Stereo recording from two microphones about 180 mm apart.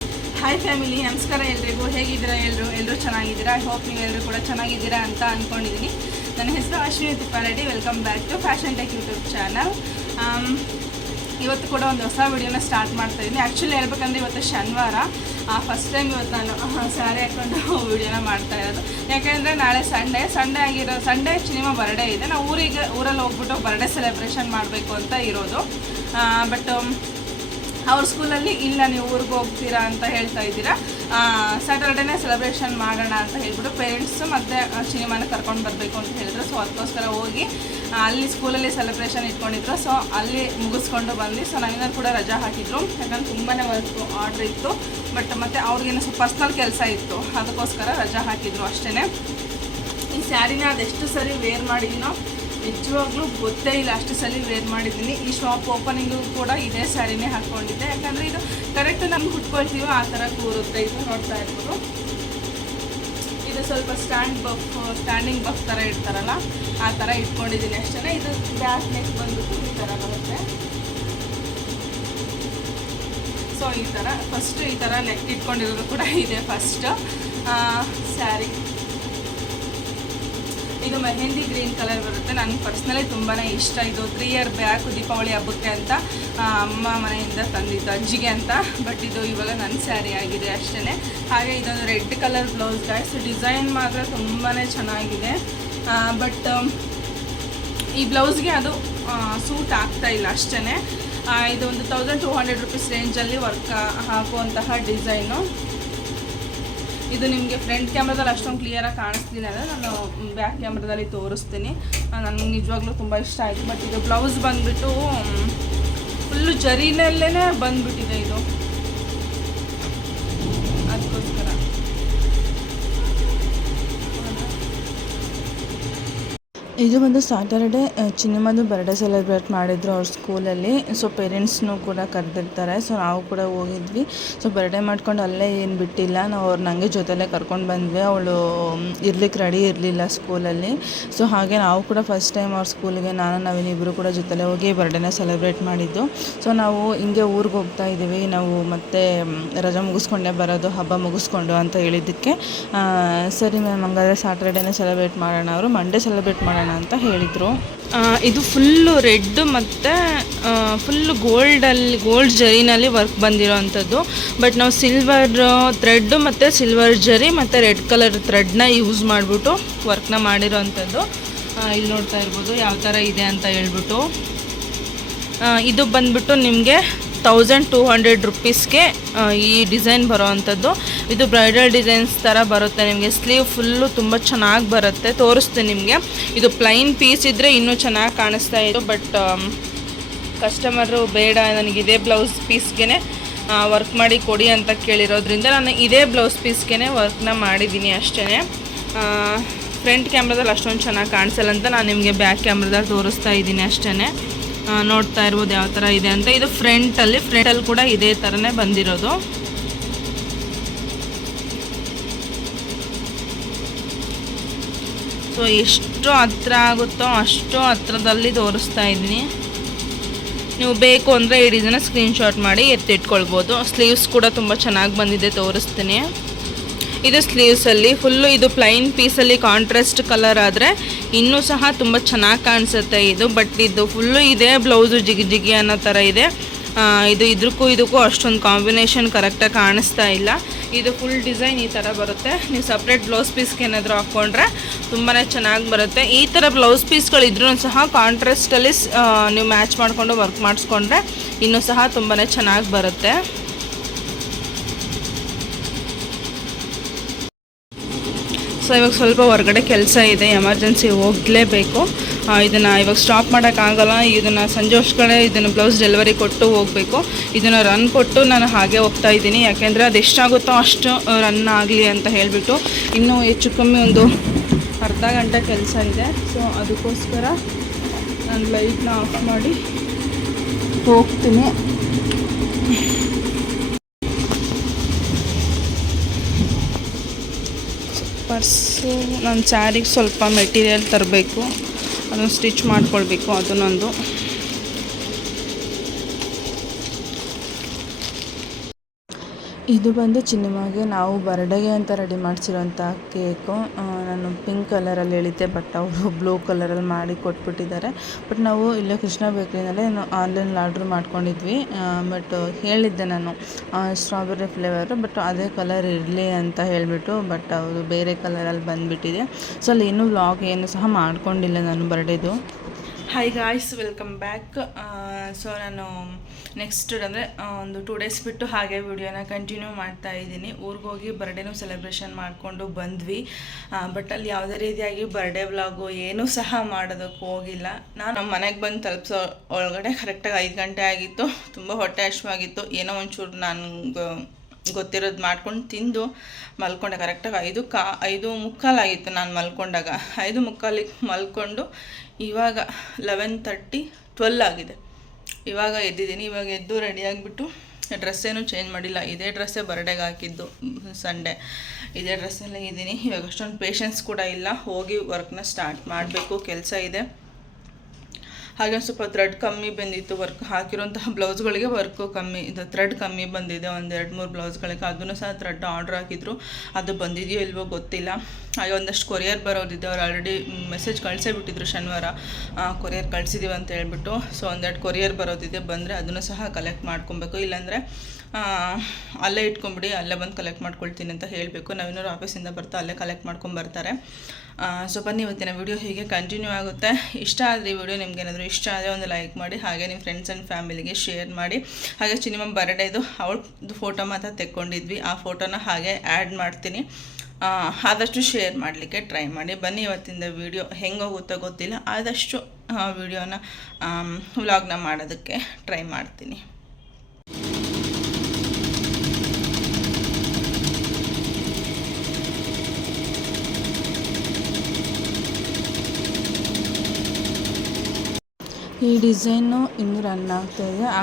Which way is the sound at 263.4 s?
Centre (ahead or behind).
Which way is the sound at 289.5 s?
5° right (ahead or behind).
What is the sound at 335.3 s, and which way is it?
Speech, 5° right (ahead or behind).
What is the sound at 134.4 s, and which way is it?
Speech, 20° left (ahead or behind).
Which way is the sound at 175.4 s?
Centre (ahead or behind).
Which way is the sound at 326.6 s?
Centre (ahead or behind).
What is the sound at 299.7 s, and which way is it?
A woman's voice, 25° left (ahead or behind).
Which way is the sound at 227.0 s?
Centre (ahead or behind).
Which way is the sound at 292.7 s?
5° right (ahead or behind).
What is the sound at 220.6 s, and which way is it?
Speech, centre (ahead or behind).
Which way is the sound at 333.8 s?
Centre (ahead or behind).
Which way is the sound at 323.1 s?
5° right (ahead or behind).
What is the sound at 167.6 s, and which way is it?
Speech, 10° left (ahead or behind).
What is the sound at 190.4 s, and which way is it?
Speech, centre (ahead or behind).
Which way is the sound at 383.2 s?
Centre (ahead or behind).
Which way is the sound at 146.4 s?
15° left (ahead or behind).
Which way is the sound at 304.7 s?
20° left (ahead or behind).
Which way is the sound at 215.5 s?
Centre (ahead or behind).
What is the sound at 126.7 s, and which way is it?
A woman's voice, 20° left (ahead or behind).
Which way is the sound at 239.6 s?
Centre (ahead or behind).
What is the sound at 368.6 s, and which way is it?
Speech, 5° right (ahead or behind).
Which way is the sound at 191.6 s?
Centre (ahead or behind).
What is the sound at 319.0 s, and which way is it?
Speech, 30° left (ahead or behind).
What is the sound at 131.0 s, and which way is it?
Speech, 10° left (ahead or behind).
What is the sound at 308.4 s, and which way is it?
A woman's voice, 25° left (ahead or behind).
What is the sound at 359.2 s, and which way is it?
Speech, 5° right (ahead or behind).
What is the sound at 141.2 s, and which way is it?
Speech, 30° left (ahead or behind).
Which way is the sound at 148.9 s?
25° left (ahead or behind).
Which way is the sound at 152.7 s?
20° left (ahead or behind).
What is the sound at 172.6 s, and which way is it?
Speech, 10° left (ahead or behind).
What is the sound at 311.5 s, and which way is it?
Speech, 25° left (ahead or behind).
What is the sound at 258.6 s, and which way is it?
Speech, 10° right (ahead or behind).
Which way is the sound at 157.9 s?
Centre (ahead or behind).